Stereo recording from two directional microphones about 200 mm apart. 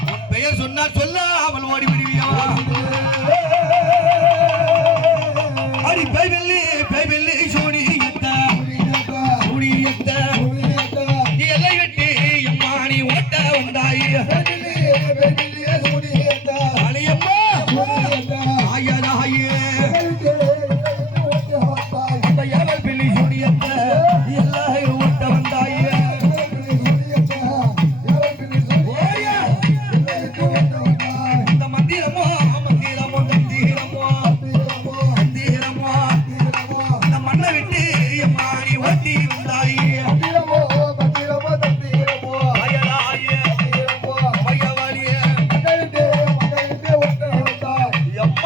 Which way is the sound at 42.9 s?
10° left (ahead or behind).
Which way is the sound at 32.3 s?
45° right (ahead or behind).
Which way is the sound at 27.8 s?
50° right (ahead or behind).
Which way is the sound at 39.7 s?
35° right (ahead or behind).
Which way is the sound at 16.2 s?
40° left (ahead or behind).